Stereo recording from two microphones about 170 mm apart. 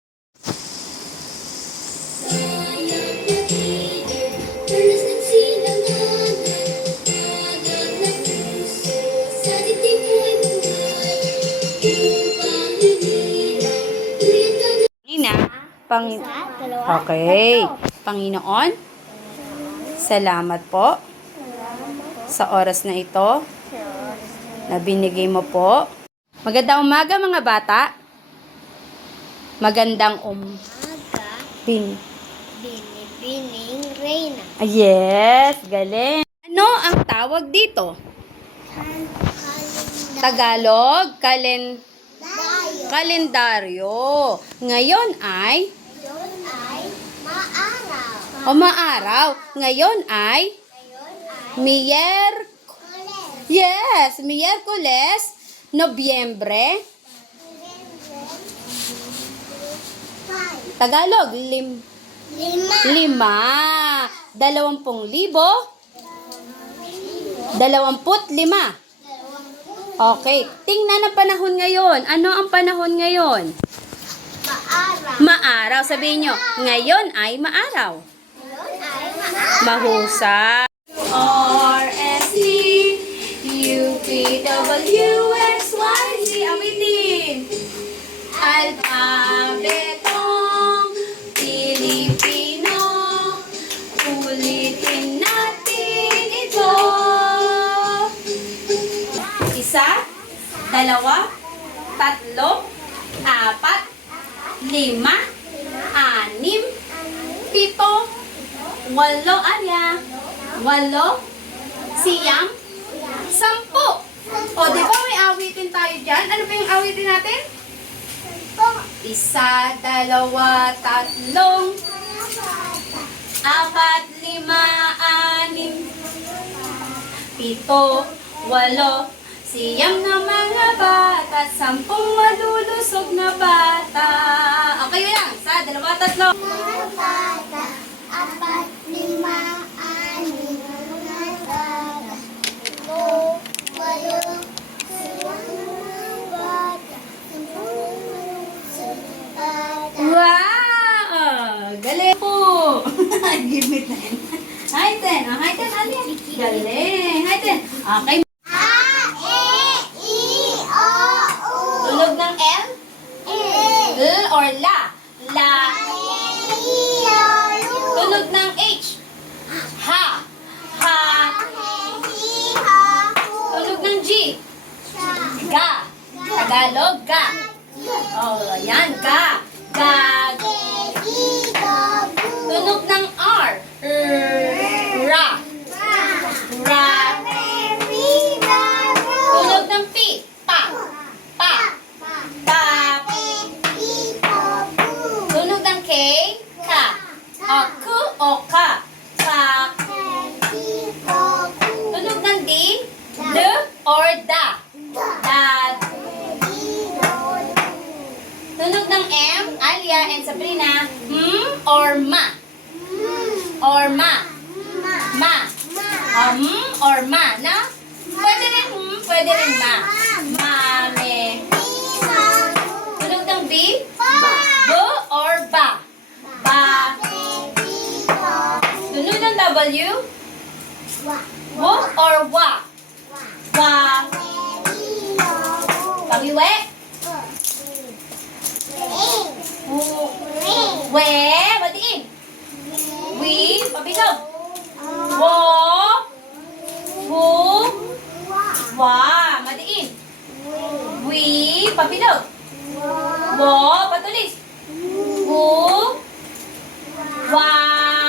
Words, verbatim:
Pang okay. Panginoon, salamat po sa oras na ito na binigay mo po. Magandang umaga mga bata. Magandang umaga. Bin. Binibining Reyna. Yes, galing. Ano ang tawag dito? Tagalog, kalen kalendaryo. Ngayon ay Ngayon ay maaraw. O maaraw. Ngayon ay Ngayon ay Miyerkules. Yes, Miyerkules, Nobyembre. Tagalog, lim lima. Lima. Dalawampung libo. Dalawamput lima. Okay. Tingnan ang panahon ngayon. Ano ang panahon ngayon? Maaraw. Maaraw. Sabihin nyo, ngayon ay maaraw. Ngayon ay maaraw. Mahusay. R, S, T, U, P, W, X, Y, Z. Awitin. Alpabetong Pilipino. Ulitin natin ito. Isa, dalawa, tatlo, apat, lima, anim, pito, walo, alya, walo, siyam, sampu. O, di ba may awitin tayo dyan? Ano ba yung awitin natin? Isa, dalawa, tatlong, apat, lima, anim, pito, walo, siyam na mga bata, sampung malulusog na bata. Okay lang, sa dalawa, tatlo. Mga bata, apat, lima, anim, mga bata, ito, walo, siyam na bata, sampung malulusog na bata. Wow! Galing po! Give me ten. Hi, ten. Oh, hi, ten, Alia. Galing. Hi, ten. Okay. Ng L? L or la? La. Tunog ng H? Ha. Ha. Tunog ng G? Ga. Tagalog, ga. Oh, yan, ga. Ga. Tunog ng R? Ra. Ra. Tunog ng P? Pa. Pa. Tunog ng K? Ka. O, ku o ka? Ka. Tunog ng D? D or da? Da. Tunog ng M? Alia and Sabrina. Hmm or ma? Or ma? Ma. O, hmm or ma, na? Pwede rin hmm, pwede rin ma. Mame. Tunog ng B? Bo or ba? Ba. Tunog ng W? Wo or wa? Wa. Pawiwe? We. Batiin. We. Papisog. Wo. Wu. Wa. Matiin. We. Papilog. Wo. Patulis. Wu. Wa.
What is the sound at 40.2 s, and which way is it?
Speech, 10° right (ahead or behind).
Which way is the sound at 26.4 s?
5° right (ahead or behind).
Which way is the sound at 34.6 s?
10° right (ahead or behind).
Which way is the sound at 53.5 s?
20° right (ahead or behind).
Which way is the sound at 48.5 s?
15° right (ahead or behind).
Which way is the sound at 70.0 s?
20° right (ahead or behind).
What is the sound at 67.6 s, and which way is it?
A child's voice, 20° right (ahead or behind).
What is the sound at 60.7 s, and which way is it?
A child's voice, 20° right (ahead or behind).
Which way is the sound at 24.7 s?
5° left (ahead or behind).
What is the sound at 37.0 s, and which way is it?
A woman's voice, 25° right (ahead or behind).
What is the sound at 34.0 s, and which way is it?
A woman's voice, centre (ahead or behind).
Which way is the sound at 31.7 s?
20° right (ahead or behind).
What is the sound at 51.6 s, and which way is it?
A child's voice, 20° right (ahead or behind).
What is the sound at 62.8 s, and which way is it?
A child's voice, 25° right (ahead or behind).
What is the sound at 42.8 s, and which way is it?
A woman's voice, 5° right (ahead or behind).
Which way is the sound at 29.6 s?
Centre (ahead or behind).